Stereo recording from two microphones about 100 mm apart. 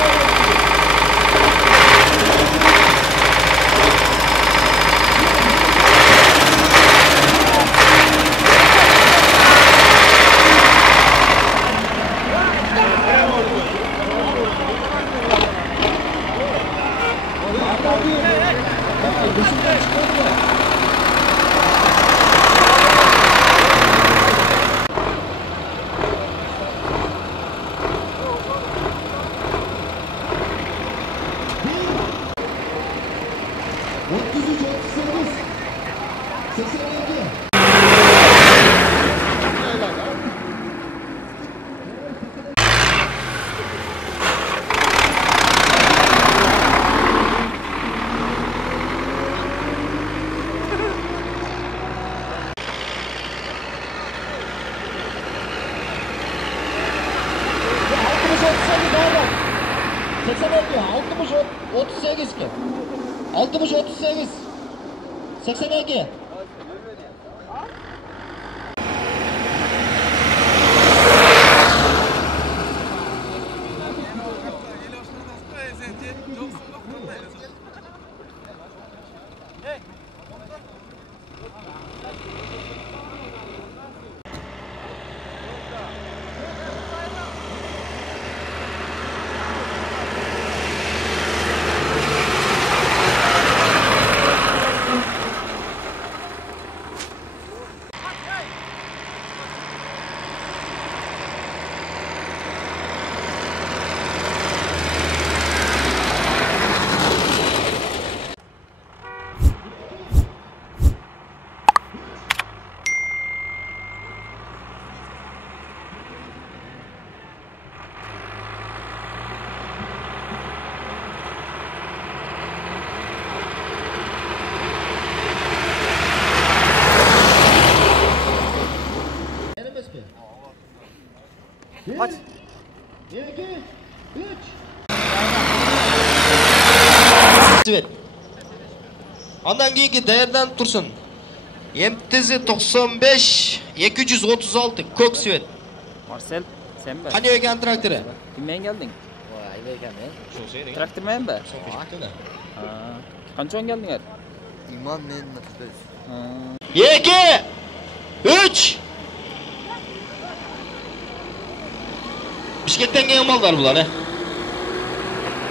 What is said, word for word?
otuz üç otuz sekiz seksen iki altmış otuz sekiz ki altmış otuz sekiz seksen iki Kaç? iki, üç. Evet. Ondan keyingi dayardan tursun. M T Z to'qson besh ikki yuz o'ttiz olti ko'k svet. Marcel, sen mi? Qanday ekan traktori? Kimdan kelding? Voy, ekan men. Shu sering. Traktorman ba? Ha. Qanchadan keldingiz? Imon men Nafis. Ha. ikki, uch. Bishkekdan kelgan mollar bular, he.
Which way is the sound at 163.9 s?
25° left (ahead or behind).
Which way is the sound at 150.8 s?
35° left (ahead or behind).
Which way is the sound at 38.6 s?
15° left (ahead or behind).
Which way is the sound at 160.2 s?
30° left (ahead or behind).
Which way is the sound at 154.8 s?
30° left (ahead or behind).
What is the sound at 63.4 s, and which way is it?
Vehicle, 55° left (ahead or behind).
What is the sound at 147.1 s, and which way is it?
A man's voice, 30° right (ahead or behind).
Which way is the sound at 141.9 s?
15° left (ahead or behind).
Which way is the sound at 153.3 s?
45° left (ahead or behind).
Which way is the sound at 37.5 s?
20° right (ahead or behind).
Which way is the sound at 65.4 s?
55° left (ahead or behind).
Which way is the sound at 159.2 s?
90° left.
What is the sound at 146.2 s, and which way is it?
Speech, 15° left (ahead or behind).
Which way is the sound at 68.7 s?
50° right (ahead or behind).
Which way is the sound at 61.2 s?
65° left (ahead or behind).